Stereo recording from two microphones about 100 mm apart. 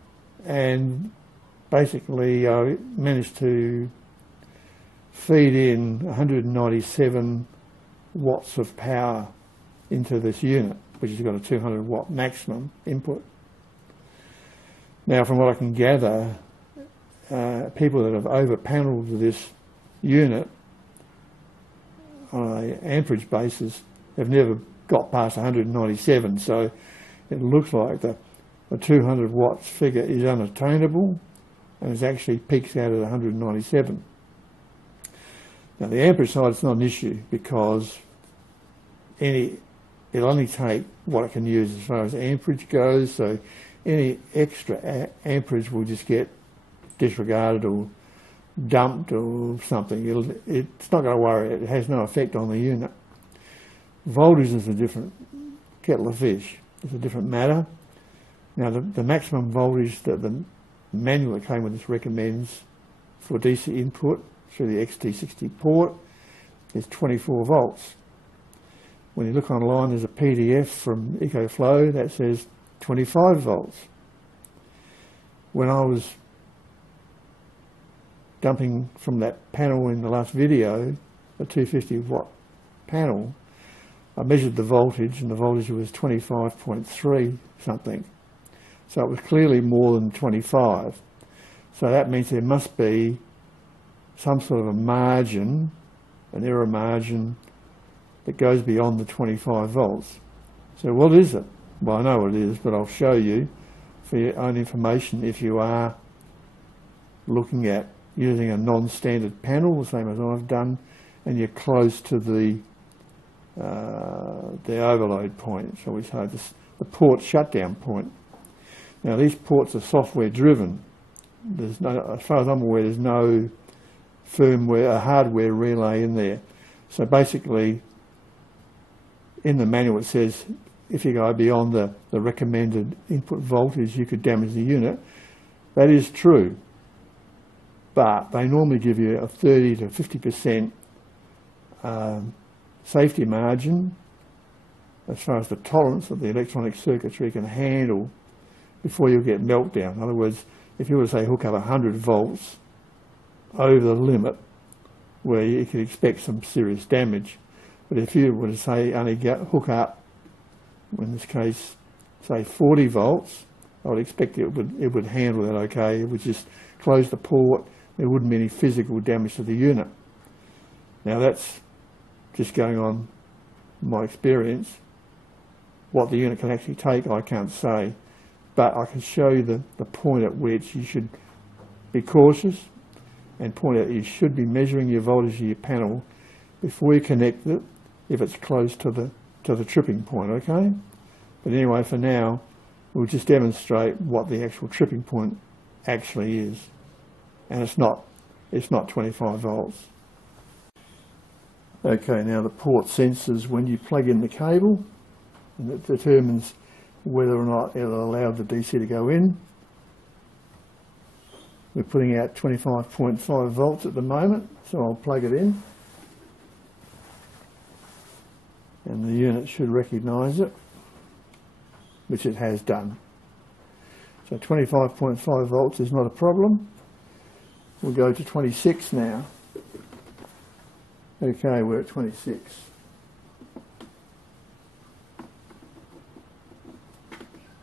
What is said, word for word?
and basically I managed to feed in one hundred ninety-seven watts of power into this unit, which has got a two hundred watt maximum input. Now, from what I can gather, uh, people that have over-panelled this unit on an amperage basis have never got past one hundred ninety-seven, so it looks like the, the two hundred watts figure is unattainable, and it actually peaks out at one hundred ninety-seven. Now, the amperage side is not an issue because any it'll only take what it can use as far as amperage goes, so any extra a amperage will just get disregarded or dumped or something. It'll, it's not going to worry it. It has no effect on the unit. Voltage is a different kettle of fish. It's a different matter. Now, the, the maximum voltage that the manual that came with this recommends for D C input through the X T sixty port is twenty-four volts. When you look online, there's a P D F from EcoFlow that says twenty-five volts. When I was dumping from that panel in the last video, a two hundred fifty watt panel, I measured the voltage and the voltage was twenty-five point three something. So it was clearly more than twenty-five. So that means there must be some sort of a margin, an error margin, that goes beyond the twenty-five volts. So what is it? Well, I know what it is, but I'll show you for your own information if you are looking at using a non-standard panel, the same as I've done, and you're close to the uh, the overload point, shall we say, this, the port shutdown point. Now, these ports are software driven. There's no, as far as I'm aware, there's no firmware, a hardware relay in there. So basically, in the manual it says if you go beyond the, the recommended input voltage, you could damage the unit. That is true, but they normally give you a thirty to fifty percent um, safety margin as far as the tolerance that the electronic circuitry can handle before you get meltdown. In other words, if you were to say hook up one hundred volts over the limit where you could expect some serious damage, but if you were to say only get, hook up, in this case, say forty volts, I would expect it would, it would handle that okay. It would just close the port, there wouldn't be any physical damage to the unit. Now that's just going on my experience. What the unit can actually take, I can't say, but I can show you the, the point at which you should be cautious and point out you should be measuring your voltage of your panel before you connect it if it's close to the to the tripping point, okay? But anyway, for now, we'll just demonstrate what the actual tripping point actually is, and it's not it's not twenty-five volts. Okay, now the port sensors when you plug in the cable, and it determines whether or not it'll allow the D C to go in. We're putting out twenty-five point five volts at the moment, so I'll plug it in and the unit should recognise it, which it has done. So twenty-five point five volts is not a problem. We'll go to twenty-six now. Okay, we're at twenty-six.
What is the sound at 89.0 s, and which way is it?
Speech, 15° right (ahead or behind).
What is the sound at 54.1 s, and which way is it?
Speech, 15° right (ahead or behind).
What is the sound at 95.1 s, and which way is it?
Speech, 15° right (ahead or behind).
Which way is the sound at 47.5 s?
15° right (ahead or behind).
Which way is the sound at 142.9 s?
15° right (ahead or behind).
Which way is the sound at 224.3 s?
15° left (ahead or behind).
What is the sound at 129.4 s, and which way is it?
Speech, 15° right (ahead or behind).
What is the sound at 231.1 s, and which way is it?
Speech, 15° left (ahead or behind).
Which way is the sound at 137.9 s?
15° right (ahead or behind).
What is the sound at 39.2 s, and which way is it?
Speech, 15° right (ahead or behind).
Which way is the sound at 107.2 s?
15° right (ahead or behind).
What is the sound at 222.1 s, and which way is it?
Speech, 15° left (ahead or behind).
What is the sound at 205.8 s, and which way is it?
Speech, 15° left (ahead or behind).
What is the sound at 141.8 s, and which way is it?
Speech, 15° right (ahead or behind).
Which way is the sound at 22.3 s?
15° right (ahead or behind).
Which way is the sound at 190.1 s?
15° right (ahead or behind).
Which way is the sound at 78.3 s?
15° right (ahead or behind).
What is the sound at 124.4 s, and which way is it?
Speech, 15° right (ahead or behind).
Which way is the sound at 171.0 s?
15° right (ahead or behind).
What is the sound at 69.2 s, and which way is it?
Speech, 15° right (ahead or behind).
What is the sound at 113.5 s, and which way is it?
Speech, 15° right (ahead or behind).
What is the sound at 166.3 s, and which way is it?
Speech, 15° right (ahead or behind).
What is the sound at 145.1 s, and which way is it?
A man's voice, 15° right (ahead or behind).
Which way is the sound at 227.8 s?
20° left (ahead or behind).